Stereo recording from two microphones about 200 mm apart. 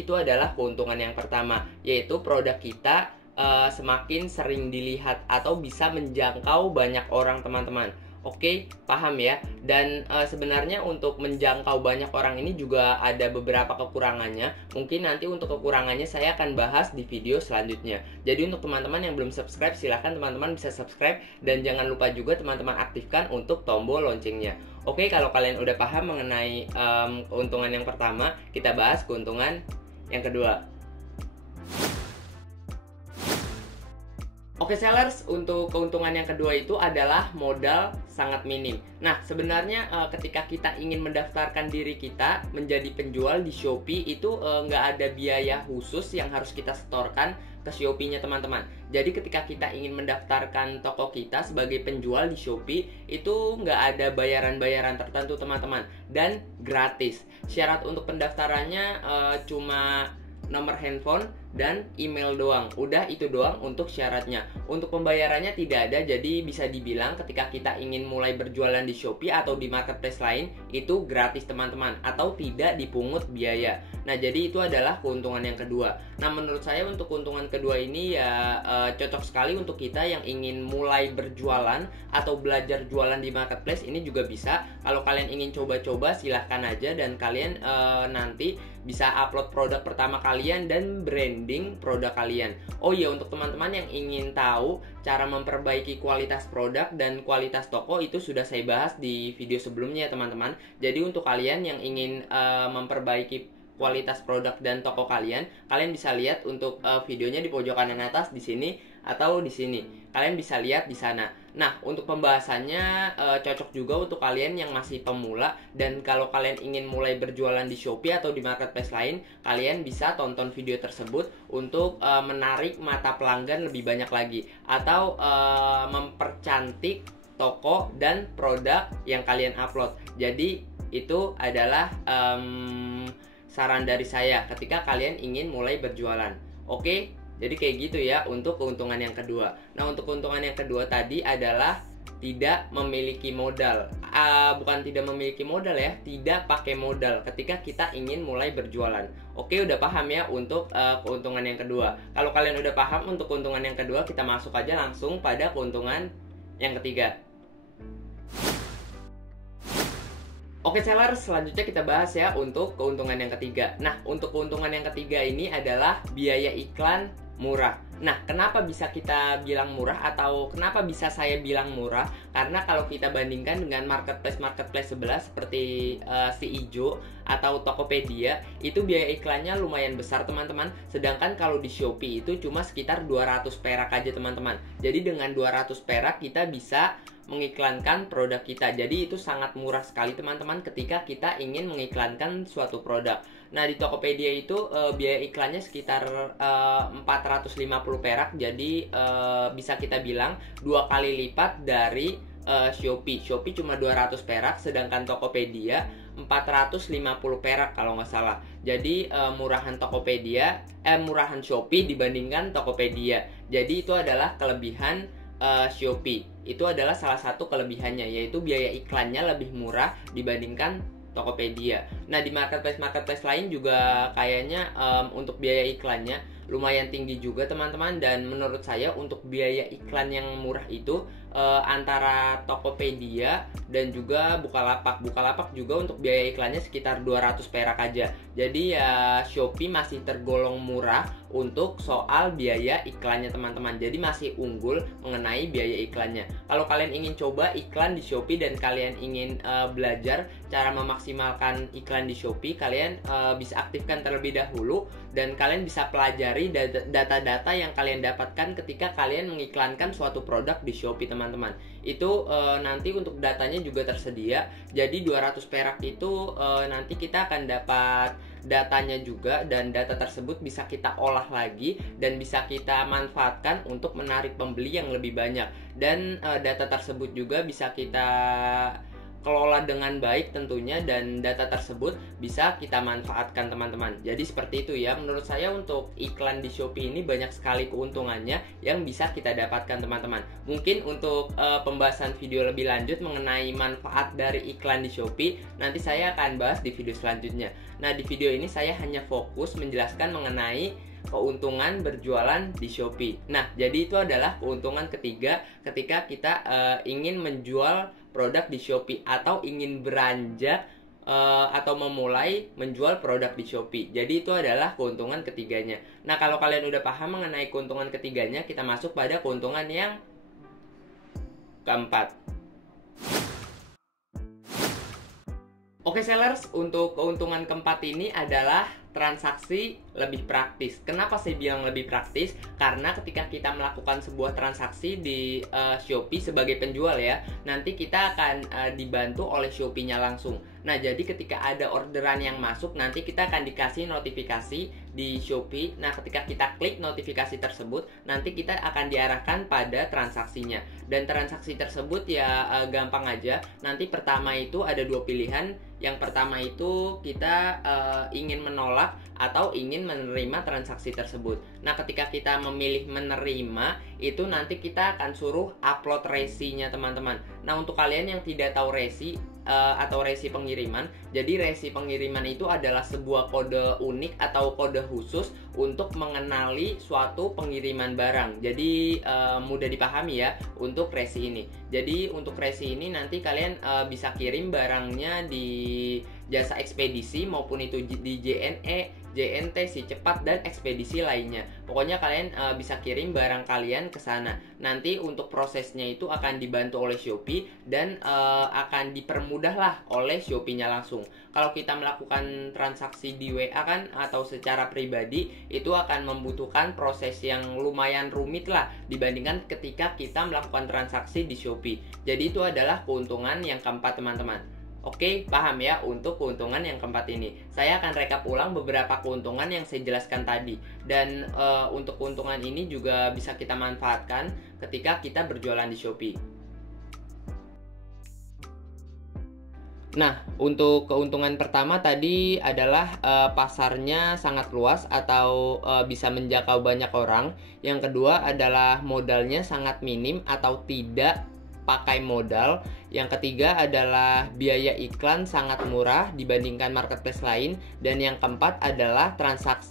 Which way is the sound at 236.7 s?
35° left (ahead or behind).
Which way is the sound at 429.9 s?
30° left (ahead or behind).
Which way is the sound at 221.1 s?
35° left (ahead or behind).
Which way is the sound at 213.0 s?
35° left (ahead or behind).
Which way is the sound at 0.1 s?
30° left (ahead or behind).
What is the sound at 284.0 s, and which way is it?
Speech, 35° left (ahead or behind).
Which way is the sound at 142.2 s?
35° left (ahead or behind).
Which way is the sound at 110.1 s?
35° left (ahead or behind).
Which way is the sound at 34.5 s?
35° left (ahead or behind).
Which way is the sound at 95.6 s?
40° left (ahead or behind).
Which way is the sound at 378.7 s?
35° left (ahead or behind).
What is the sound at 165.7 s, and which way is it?
Speech, 35° left (ahead or behind).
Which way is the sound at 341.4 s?
35° left (ahead or behind).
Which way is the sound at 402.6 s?
40° left (ahead or behind).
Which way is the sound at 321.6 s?
35° left (ahead or behind).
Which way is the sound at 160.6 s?
35° left (ahead or behind).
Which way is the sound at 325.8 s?
35° left (ahead or behind).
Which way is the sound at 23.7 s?
35° left (ahead or behind).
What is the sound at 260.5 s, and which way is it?
Speech, 35° left (ahead or behind).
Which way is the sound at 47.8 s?
35° left (ahead or behind).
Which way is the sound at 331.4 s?
35° left (ahead or behind).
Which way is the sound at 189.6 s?
35° left (ahead or behind).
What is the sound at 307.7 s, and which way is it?
Speech, 30° left (ahead or behind).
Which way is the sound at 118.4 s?
35° left (ahead or behind).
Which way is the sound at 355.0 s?
35° left (ahead or behind).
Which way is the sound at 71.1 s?
35° left (ahead or behind).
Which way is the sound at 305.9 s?
35° left (ahead or behind).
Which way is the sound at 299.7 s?
35° left (ahead or behind).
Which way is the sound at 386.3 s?
35° left (ahead or behind).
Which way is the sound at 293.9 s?
35° left (ahead or behind).